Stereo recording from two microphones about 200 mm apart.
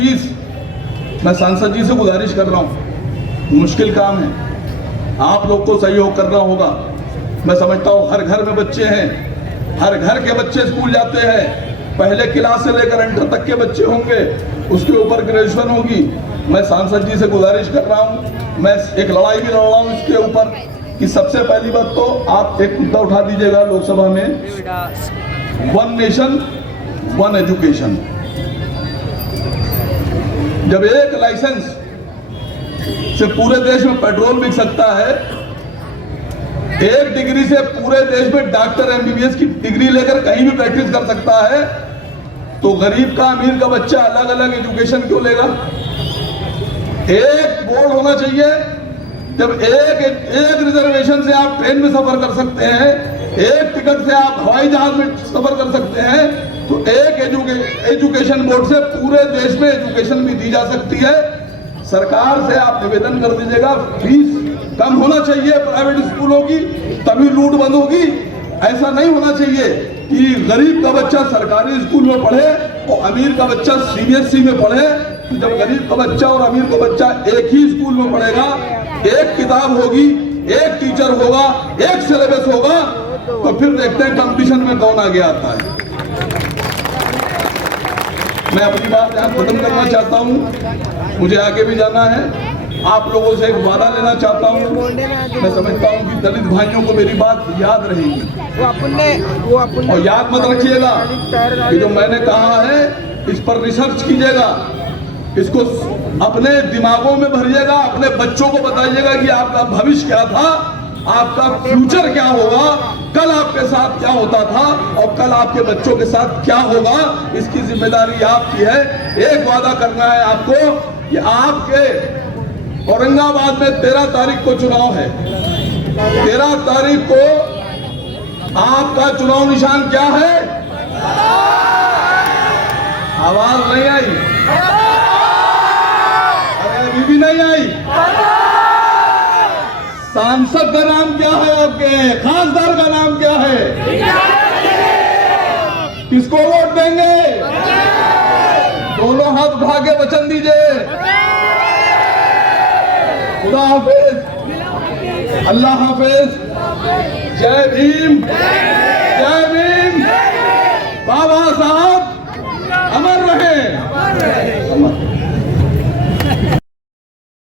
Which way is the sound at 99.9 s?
60° left (ahead or behind).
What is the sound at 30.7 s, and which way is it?
A man's voice, 60° left (ahead or behind).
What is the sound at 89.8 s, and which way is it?
A man's voice, 60° left (ahead or behind).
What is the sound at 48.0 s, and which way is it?
A man's voice, 60° left (ahead or behind).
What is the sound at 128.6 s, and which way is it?
A man's voice, 60° left (ahead or behind).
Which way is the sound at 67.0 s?
60° left (ahead or behind).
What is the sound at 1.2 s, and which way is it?
A man's voice, 60° left (ahead or behind).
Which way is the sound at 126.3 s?
60° left (ahead or behind).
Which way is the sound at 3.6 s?
60° left (ahead or behind).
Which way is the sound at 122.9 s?
60° left (ahead or behind).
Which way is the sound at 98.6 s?
30° left (ahead or behind).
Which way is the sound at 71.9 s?
60° left (ahead or behind).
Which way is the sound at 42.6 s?
60° left (ahead or behind).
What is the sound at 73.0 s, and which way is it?
A man's voice, 60° left (ahead or behind).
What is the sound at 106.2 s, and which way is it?
Speech, 60° left (ahead or behind).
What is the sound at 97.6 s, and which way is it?
Speech, 60° left (ahead or behind).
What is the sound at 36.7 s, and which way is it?
A man's voice, 60° left (ahead or behind).